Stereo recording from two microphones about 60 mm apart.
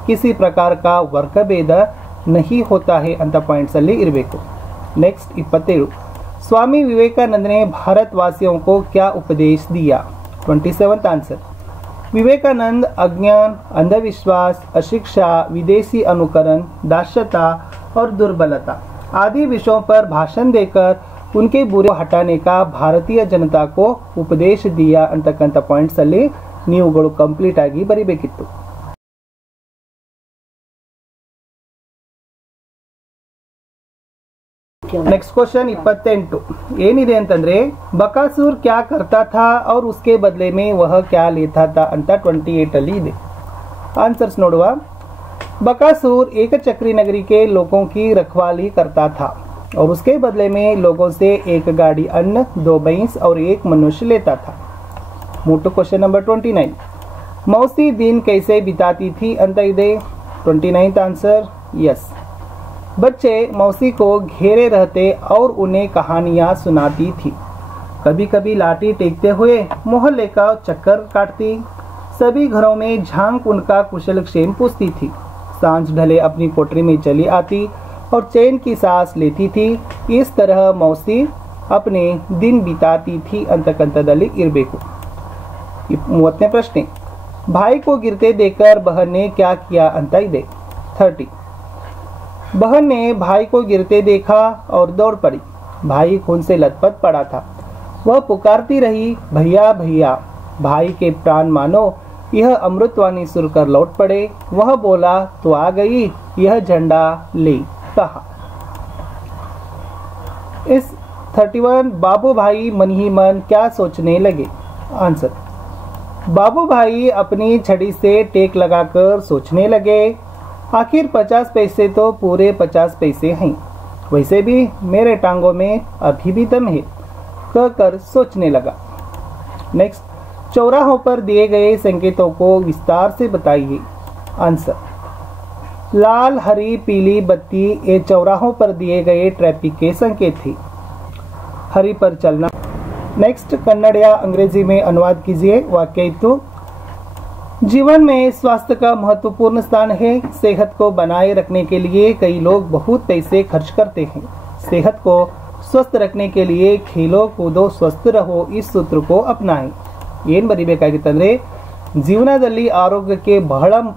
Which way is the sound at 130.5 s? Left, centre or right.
Centre.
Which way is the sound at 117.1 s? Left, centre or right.
Centre.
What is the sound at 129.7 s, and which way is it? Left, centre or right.
Speech, left.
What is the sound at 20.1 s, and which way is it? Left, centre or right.
Speech, centre.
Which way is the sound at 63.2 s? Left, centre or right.
Centre.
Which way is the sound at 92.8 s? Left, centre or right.
Centre.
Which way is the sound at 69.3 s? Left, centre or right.
Left.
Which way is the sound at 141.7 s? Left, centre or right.
Centre.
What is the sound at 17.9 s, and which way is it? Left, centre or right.
Speech, left.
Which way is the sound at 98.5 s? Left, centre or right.
Centre.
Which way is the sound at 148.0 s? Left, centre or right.
Centre.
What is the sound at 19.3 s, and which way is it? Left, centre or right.
Speech, left.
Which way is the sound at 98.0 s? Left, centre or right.
Right.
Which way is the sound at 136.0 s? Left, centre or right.
Centre.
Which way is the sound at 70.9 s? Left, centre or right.
Centre.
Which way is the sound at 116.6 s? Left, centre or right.
Centre.